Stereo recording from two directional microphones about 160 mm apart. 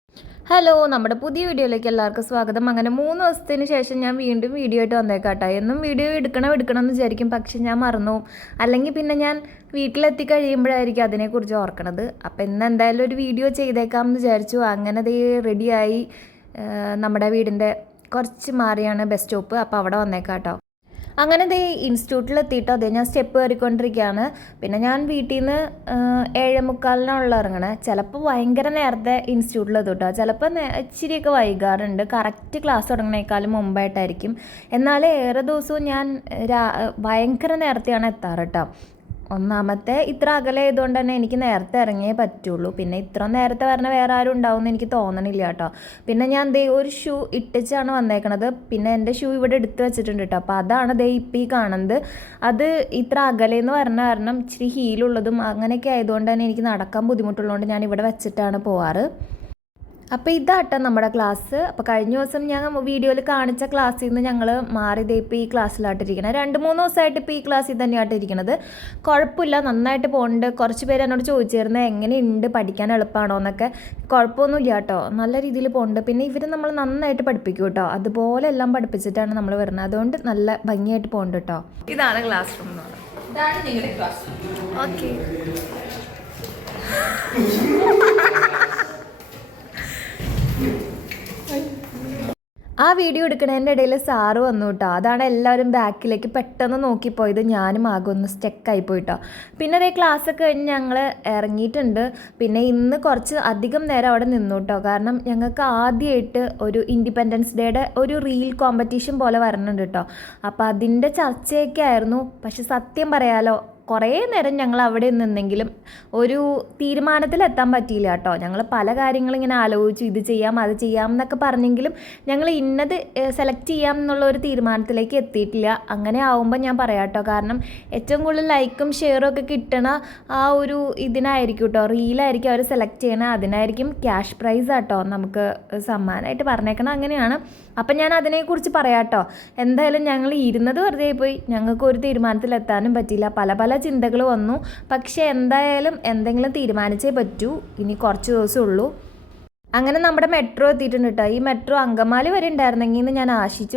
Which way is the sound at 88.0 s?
5° left (ahead or behind).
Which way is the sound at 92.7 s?
20° left (ahead or behind).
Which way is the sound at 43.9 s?
15° left (ahead or behind).